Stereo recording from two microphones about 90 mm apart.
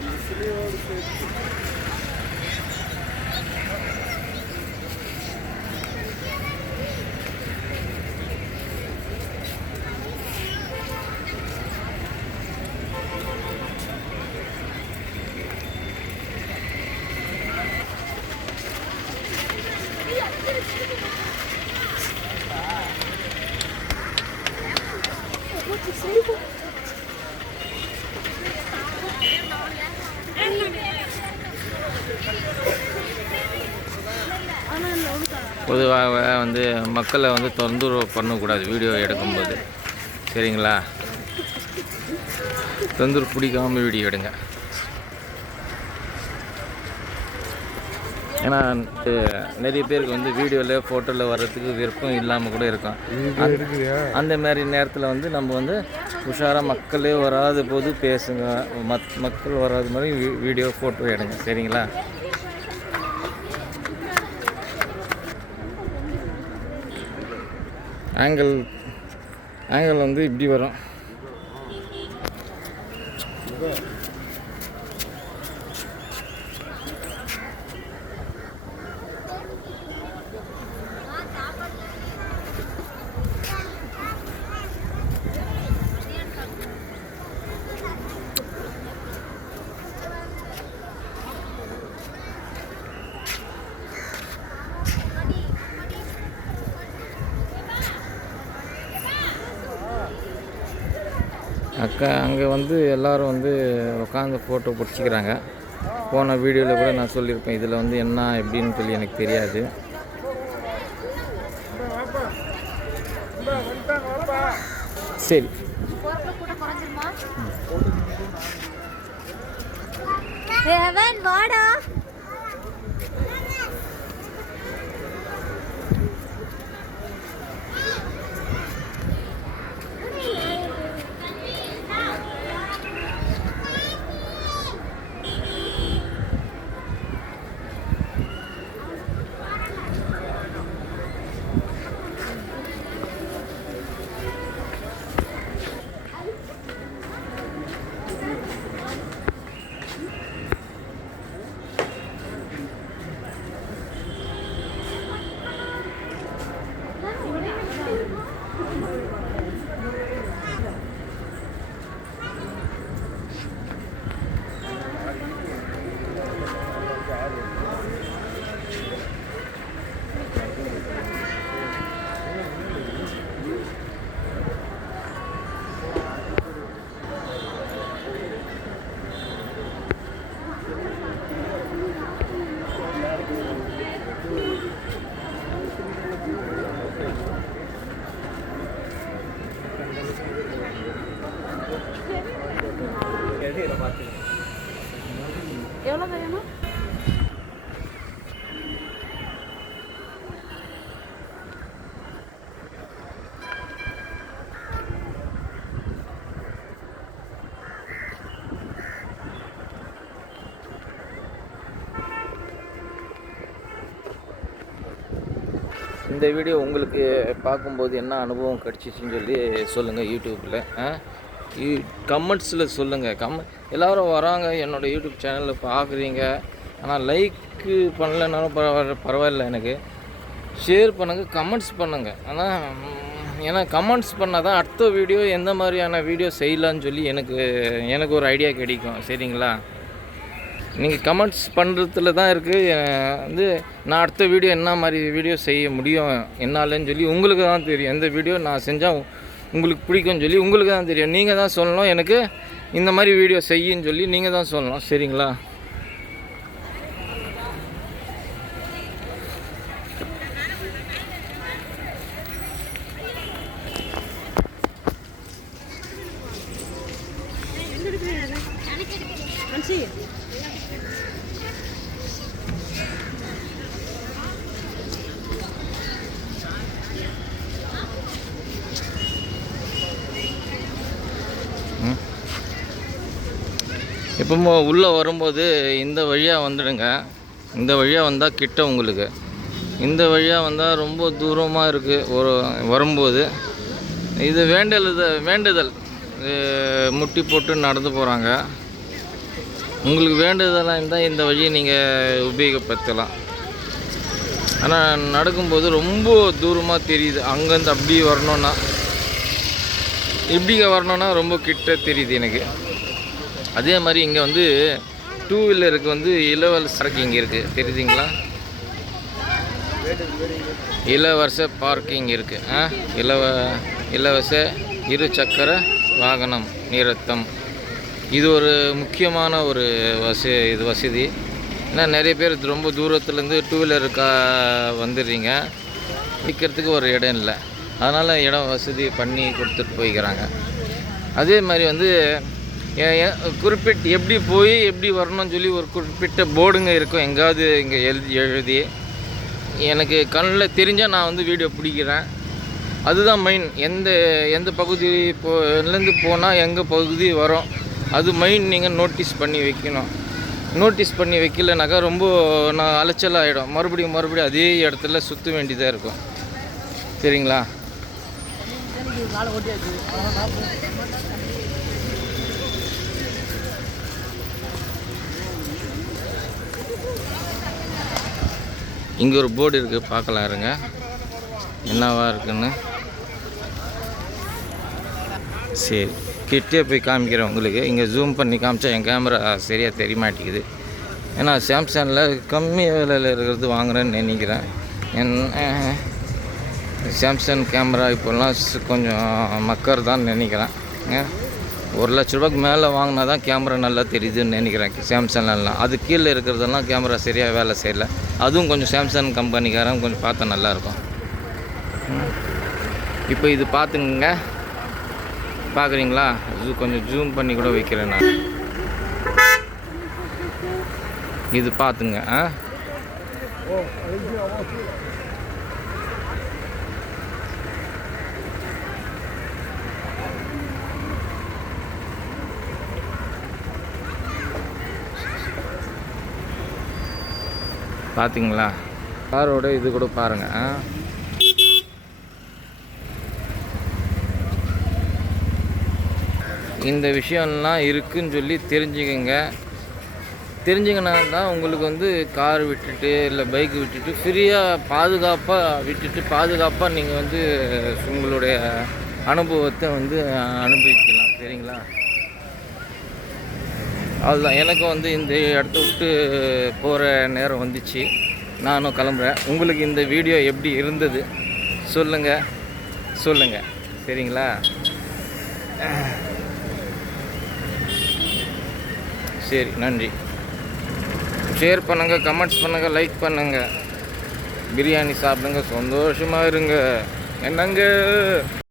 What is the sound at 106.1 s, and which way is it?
Speech, 25° right (ahead or behind).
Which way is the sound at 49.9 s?
10° right (ahead or behind).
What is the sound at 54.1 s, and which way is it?
Speech, 25° right (ahead or behind).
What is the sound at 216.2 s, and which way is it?
Speech, 25° right (ahead or behind).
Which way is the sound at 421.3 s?
5° left (ahead or behind).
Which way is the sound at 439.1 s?
30° right (ahead or behind).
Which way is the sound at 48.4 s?
25° right (ahead or behind).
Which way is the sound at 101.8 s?
10° right (ahead or behind).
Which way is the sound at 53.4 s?
25° right (ahead or behind).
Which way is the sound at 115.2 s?
25° right (ahead or behind).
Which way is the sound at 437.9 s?
5° right (ahead or behind).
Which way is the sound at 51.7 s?
10° right (ahead or behind).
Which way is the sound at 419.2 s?
5° right (ahead or behind).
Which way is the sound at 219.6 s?
Centre (ahead or behind).